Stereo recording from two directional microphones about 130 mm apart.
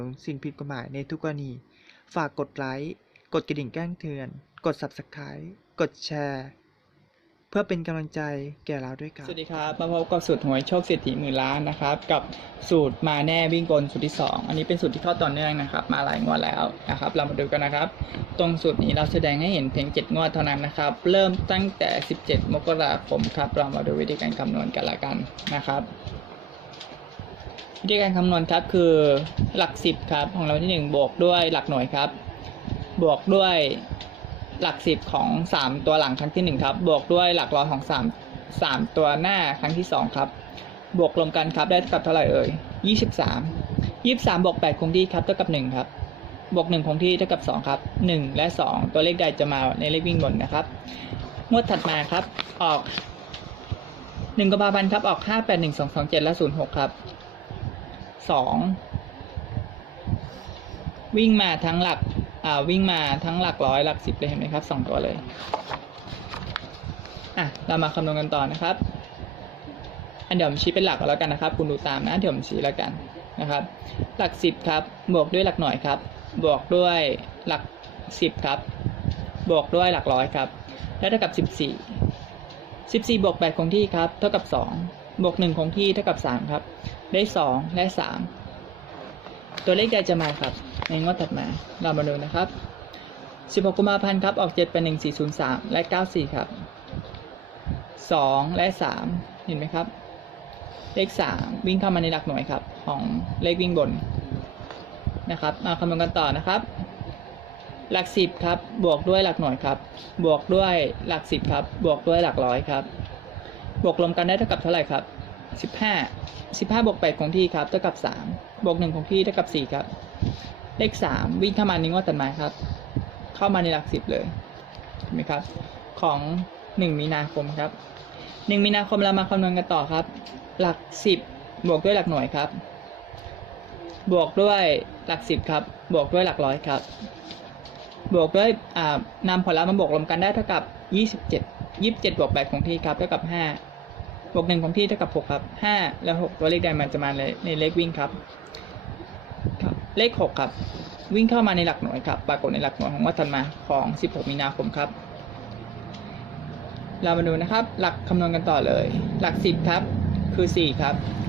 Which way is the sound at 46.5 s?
35° right (ahead or behind).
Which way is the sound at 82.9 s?
45° right (ahead or behind).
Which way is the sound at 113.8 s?
40° right (ahead or behind).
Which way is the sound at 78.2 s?
40° right (ahead or behind).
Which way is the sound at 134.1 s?
35° right (ahead or behind).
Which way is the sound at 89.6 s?
40° right (ahead or behind).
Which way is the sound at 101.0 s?
40° right (ahead or behind).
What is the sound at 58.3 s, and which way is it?
A man's voice, 40° right (ahead or behind).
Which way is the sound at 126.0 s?
40° right (ahead or behind).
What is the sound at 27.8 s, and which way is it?
Speech, 40° right (ahead or behind).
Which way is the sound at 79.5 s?
35° right (ahead or behind).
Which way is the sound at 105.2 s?
40° right (ahead or behind).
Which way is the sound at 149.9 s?
40° right (ahead or behind).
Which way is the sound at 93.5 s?
40° right (ahead or behind).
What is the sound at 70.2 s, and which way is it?
A woman's voice, 40° right (ahead or behind).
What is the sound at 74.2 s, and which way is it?
A woman's voice, 40° right (ahead or behind).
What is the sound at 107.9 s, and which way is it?
Speech, 40° right (ahead or behind).